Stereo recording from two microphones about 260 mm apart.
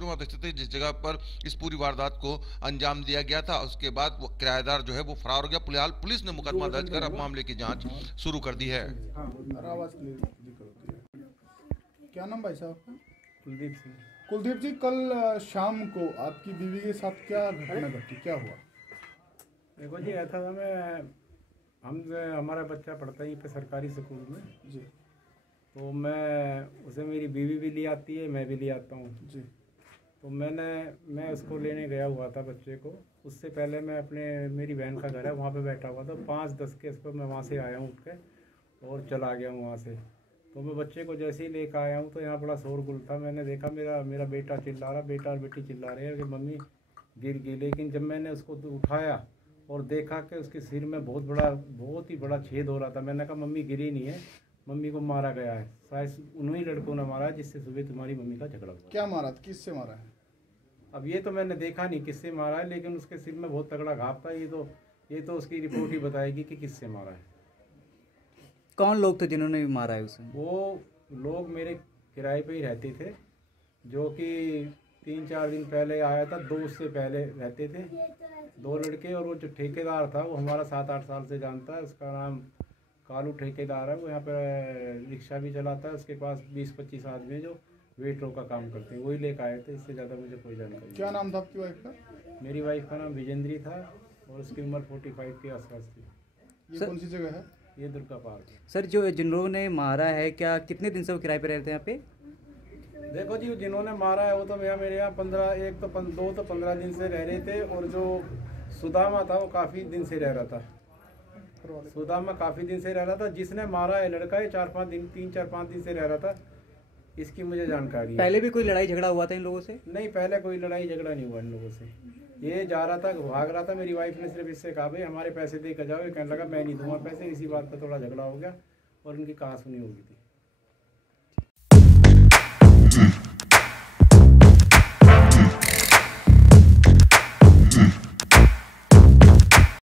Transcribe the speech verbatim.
अध्यक्षता थी जिस जगह पर इस पूरी वारदात को अंजाम दिया गया था। उसके बाद वो किराएदार जो है वो फरार हो गया। फिलहाल पुलिस ने मुकदमा दर्ज कर अब मामले की जांच शुरू कर दी है। क्या नाम भाई साहब? कुलदीप सिंह। कुलदीप जी, कल शाम को आपकी बीवी के साथ क्या घटना घटी, क्या हुआ? देखो जी, ऐसा था मैं हम हमारा बच्चा पढ़ता है यहीं पे सरकारी स्कूल में जी, तो मैं उसे मेरी बीवी भी ले आती है, मैं भी ले आता हूँ जी। तो मैंने मैं उसको लेने गया हुआ था बच्चे को। उससे पहले मैं अपने मेरी बहन का घर है वहाँ पे बैठा हुआ था। पाँच दस के इस पर मैं वहाँ से आया हूँ उठ के और चला गया हूँ वहाँ से। तो मैं बच्चे को जैसे ही लेकर आया हूँ तो यहाँ बड़ा शोरगुल था। मैंने देखा मेरा मेरा बेटा चिल्ला रहा, बेटा और बेटी चिल्ला रहे हैं कि मम्मी गिर गई। लेकिन जब मैंने उसको उठाया और देखा कि उसके सिर में बहुत बड़ा बहुत ही बड़ा छेद हो रहा था, मैंने कहा मम्मी गिरी नहीं है, मम्मी को मारा गया है। शायद उन्हीं लड़कों ने मारा जिससे सुबह तुम्हारी मम्मी का झगड़ा हुआ। क्या मारा, किससे मारा है? अब ये तो मैंने देखा नहीं किससे मारा है, लेकिन उसके सिर में बहुत तगड़ा घाव था। ये तो ये तो उसकी रिपोर्ट ही बताएगी कि किससे मारा है। कौन लोग थे जिन्होंने मारा है उसे? वो लोग मेरे किराए पे ही रहते थे, जो कि तीन चार दिन पहले आया था। दो उससे पहले रहते थे दो लड़के, और वो जो ठेकेदार था वो हमारा सात आठ साल से जानता है। उसका नाम कालू ठेकेदार है। वो यहाँ पर रिक्शा भी चलाता है। उसके पास बीस पच्चीस आदमी जो वेटरों का काम करते हैं, वही लेकर आए थे। इससे ज़्यादा मुझे कोई जानकारी। क्या नाम था आपकी वाइफ का? मेरी वाइफ का नाम विजेंद्री था और उसकी उम्र फोर्टी फाइव के आसपास थी। ये कौन सी जगह है? ये दुर्गा पार्क है। सर, जो जिन लोगों ने मारा है, क्या कितने दिन से वो किराए पे रहते हैं यहाँ पे? देखो जी, जिन्होंने मारा है वो तो भैया मेरे यहाँ पंद्रह एक तो पन, दो तो पंद्रह दिन से रह रहे थे, और जो सुदामा था वो काफ़ी दिन से रह रहा था। सुदामा काफ़ी दिन से रह रहा था। जिसने मारा है लड़का ये चार पाँच दिन तीन चार पाँच दिन से रह रहा था, इसकी मुझे जानकारी है। पहले भी कोई लड़ाई झगड़ा हुआ था इन लोगों से? नहीं, पहले कोई लड़ाई झगड़ा नहीं हुआ इन लोगों से। ये जा रहा था, भाग रहा था। मेरी वाइफ ने सिर्फ इससे कहा भाई हमारे पैसे दे कर जाओ। कहने लगा मैं नहीं दूंगा पैसे। इसी बात पर थोड़ा झगड़ा हो गया और इनकी कहा सुनी होगी थी।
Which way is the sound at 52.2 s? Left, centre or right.
Centre.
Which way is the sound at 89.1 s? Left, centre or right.
Centre.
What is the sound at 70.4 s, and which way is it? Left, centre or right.
Speech, left.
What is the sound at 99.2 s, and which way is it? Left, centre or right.
A man's voice, centre.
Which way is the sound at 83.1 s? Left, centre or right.
Centre.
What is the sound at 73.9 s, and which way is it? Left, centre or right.
A man's voice, centre.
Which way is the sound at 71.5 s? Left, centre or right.
Centre.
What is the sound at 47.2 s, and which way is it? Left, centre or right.
A man's voice, centre.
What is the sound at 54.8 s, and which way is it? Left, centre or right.
A man's voice, centre.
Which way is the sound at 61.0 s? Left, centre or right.
Centre.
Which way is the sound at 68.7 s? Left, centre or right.
Centre.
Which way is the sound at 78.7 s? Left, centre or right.
Centre.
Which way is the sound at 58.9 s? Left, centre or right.
Right.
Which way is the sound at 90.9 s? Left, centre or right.
Right.